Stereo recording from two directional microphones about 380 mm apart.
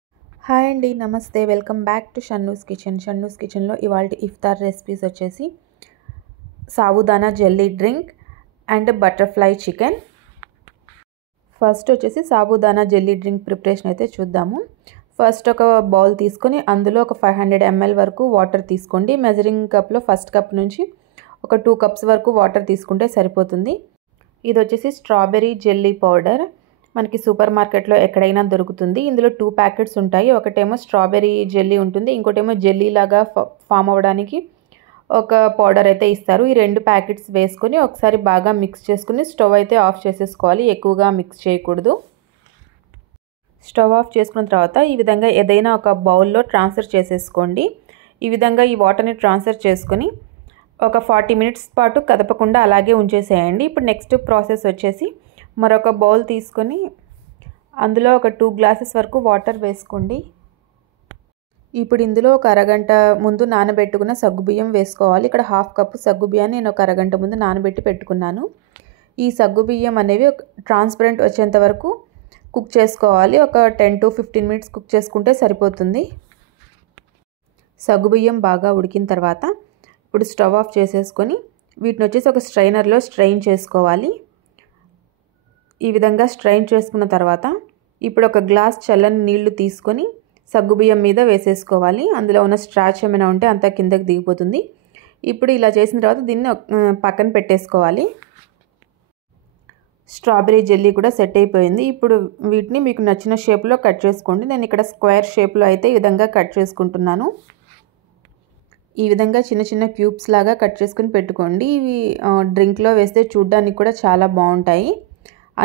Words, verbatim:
Hi అండి, నమస్తే. Welcome back to Shannu's kitchen. Shannu's కిచెన్లో ఇవాళ ఇఫ్తార్ రెసిపీస్ వచ్చేసి sabudana jelly drink and butterfly chicken. First వచ్చేసి సాబుదానా జెల్లీ డ్రింక్ ప్రిపరేషన్ అయితే చూద్దాము. ఫస్ట్ ఒక బౌల్ తీసుకొని అందులో ఒక ఫైవ్ హండ్రెడ్ ఎంఎల్ వరకు వాటర్ తీసుకోండి. మెజరింగ్ కప్లో ఫస్ట్ కప్ నుంచి ఒక టూ కప్స్ వరకు వాటర్ తీసుకుంటే సరిపోతుంది. ఇది వచ్చేసి స్ట్రాబెర్రీ జెల్లీ పౌడర్, మనకి సూపర్ మార్కెట్లో ఎక్కడైనా దొరుకుతుంది. ఇందులో టూ ప్యాకెట్స్ ఉంటాయి. ఒకటేమో స్ట్రాబెర్రీ జెల్లీ ఉంటుంది, ఇంకోటేమో జెల్లీ లాగా ఫామ్ అవ్వడానికి ఒక పౌడర్ అయితే ఇస్తారు. ఈ రెండు ప్యాకెట్స్ వేసుకొని ఒకసారి బాగా మిక్స్ చేసుకుని స్టవ్ అయితే ఆఫ్ చేసేసుకోవాలి. ఎక్కువగా మిక్స్ చేయకూడదు. స్టవ్ ఆఫ్ చేసుకున్న తర్వాత ఈ విధంగా ఏదైనా ఒక బౌల్లో ట్రాన్స్ఫర్ చేసేసుకోండి. ఈ విధంగా ఈ వాటర్ని ట్రాన్స్ఫర్ చేసుకొని ఒక ఫార్టీ మినిట్స్ పాటు కదపకుండా అలాగే ఉంచేసేయండి. ఇప్పుడు నెక్స్ట్ ప్రాసెస్ వచ్చేసి మరొక బౌల్ తీసుకొని అందులో ఒక టూ గ్లాసెస్ వరకు వాటర్ వేసుకోండి. ఇప్పుడు ఇందులో ఒక అరగంట ముందు నానబెట్టుకున్న సగ్గుబియ్యం వేసుకోవాలి. ఇక్కడ హాఫ్ కప్పు సగ్గుబియ్యాన్ని నేను ఒక అరగంట ముందు నానబెట్టి పెట్టుకున్నాను. ఈ సగ్గుబియ్యం అనేవి ట్రాన్స్పరెంట్ వచ్చేంత వరకు కుక్ చేసుకోవాలి. ఒక ten to fifteen minutes cook చేసుకుంటే సరిపోతుంది. సగ్గుబియ్యం బాగా ఉడికిన తర్వాత ఇప్పుడు స్టవ్ ఆఫ్ చేసేసుకొని వీటిని వచ్చేసి ఒక స్ట్రైనర్లో స్ట్రెయిన్ చేసుకోవాలి. ఈ విధంగా స్ట్రెయిన్ చేసుకున్న తర్వాత ఇప్పుడు ఒక గ్లాస్ చల్లని నీళ్లు తీసుకొని సగ్గుబియ్యం మీద వేసేసుకోవాలి. అందులో ఉన్న స్ట్రాచ్ ఏమైనా ఉంటే అంతా కిందకి దిగిపోతుంది. ఇప్పుడు ఇలా చేసిన తర్వాత దీన్ని పక్కన పెట్టేసుకోవాలి. స్ట్రాబెర్రీ జెల్లీ కూడా సెట్ అయిపోయింది. ఇప్పుడు వీటిని మీకు నచ్చిన షేప్లో కట్ చేసుకోండి. నేను ఇక్కడ స్క్వేర్ షేప్లో అయితే ఈ విధంగా కట్ చేసుకుంటున్నాను. ఈ విధంగా చిన్న చిన్న క్యూబ్స్ లాగా కట్ చేసుకుని పెట్టుకోండి. ఇవి డ్రింక్లో వేస్తే చూడడానికి కూడా చాలా బాగుంటాయి.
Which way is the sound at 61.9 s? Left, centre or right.
Centre.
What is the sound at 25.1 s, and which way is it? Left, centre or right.
A woman's voice, centre.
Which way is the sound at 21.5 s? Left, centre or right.
Centre.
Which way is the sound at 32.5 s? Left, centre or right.
Right.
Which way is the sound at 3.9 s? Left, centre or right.
Centre.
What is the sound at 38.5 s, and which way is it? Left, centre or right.
Speech, right.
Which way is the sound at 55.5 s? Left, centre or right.
Centre.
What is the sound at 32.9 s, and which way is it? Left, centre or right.
A woman's voice, centre.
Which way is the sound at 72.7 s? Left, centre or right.
Centre.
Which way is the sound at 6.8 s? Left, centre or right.
Centre.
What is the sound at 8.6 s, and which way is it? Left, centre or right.
Speech, centre.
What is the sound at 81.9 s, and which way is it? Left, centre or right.
Speech, centre.